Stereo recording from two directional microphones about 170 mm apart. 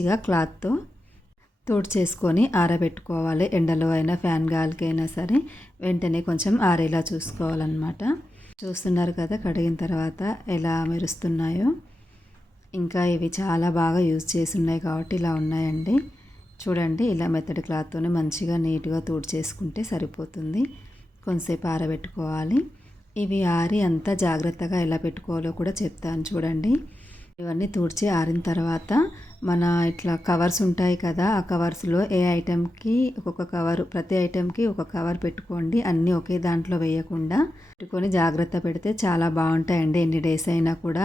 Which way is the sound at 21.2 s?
15° left (ahead or behind).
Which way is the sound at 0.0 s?
15° left (ahead or behind).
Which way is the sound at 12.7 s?
15° left (ahead or behind).